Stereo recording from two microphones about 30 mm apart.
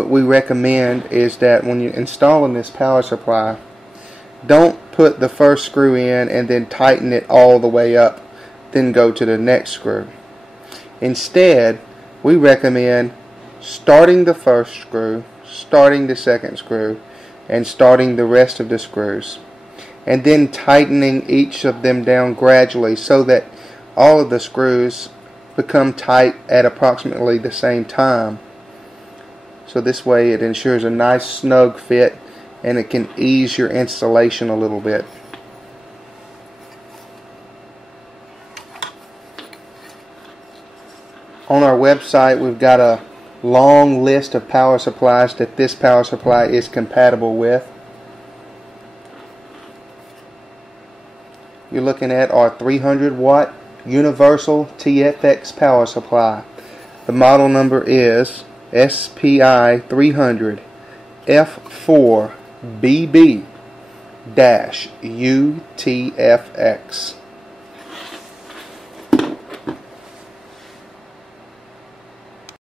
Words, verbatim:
What we recommend is that when you're installing this power supply, don't put the first screw in and then tighten it all the way up, then go to the next screw. Instead, we recommend starting the first screw, starting the second screw, and starting the rest of the screws, and then tightening each of them down gradually so that all of the screws become tight at approximately the same time. So this way it ensures a nice snug fit, and it can ease your installation a little bit. On our website, we've got a long list of power supplies that this power supply is compatible with. You're looking at our three hundred watt universal T F X power supply. The model number is S P I three hundred F four B B U T F X.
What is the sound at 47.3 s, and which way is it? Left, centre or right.
Speech, right.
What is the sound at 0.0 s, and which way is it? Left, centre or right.
Speech, centre.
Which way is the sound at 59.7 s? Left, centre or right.
Right.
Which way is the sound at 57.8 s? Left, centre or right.
Right.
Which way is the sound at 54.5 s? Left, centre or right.
Centre.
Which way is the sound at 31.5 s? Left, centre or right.
Centre.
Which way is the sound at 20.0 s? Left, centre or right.
Centre.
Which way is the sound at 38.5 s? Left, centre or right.
Centre.